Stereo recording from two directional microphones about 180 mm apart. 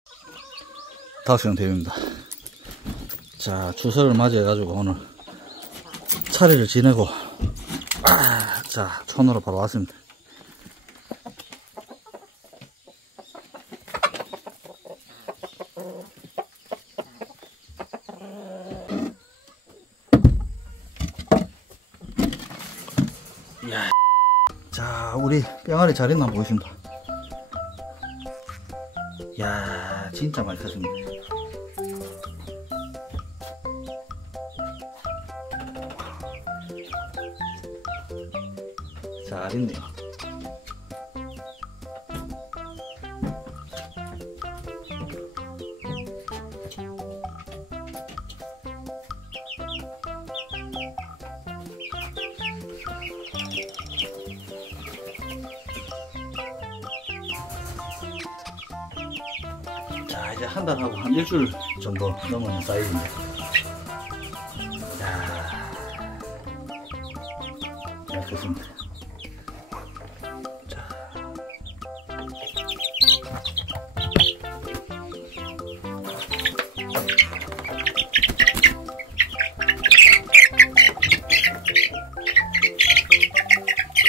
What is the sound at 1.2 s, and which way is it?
Speech, 20° right (ahead or behind).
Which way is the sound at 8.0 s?
30° right (ahead or behind).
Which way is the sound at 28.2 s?
Centre (ahead or behind).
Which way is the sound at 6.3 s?
30° right (ahead or behind).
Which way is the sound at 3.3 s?
30° right (ahead or behind).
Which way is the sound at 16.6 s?
30° right (ahead or behind).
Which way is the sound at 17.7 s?
10° right (ahead or behind).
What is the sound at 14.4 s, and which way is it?
Chicken, 10° right (ahead or behind).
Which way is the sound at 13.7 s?
5° left (ahead or behind).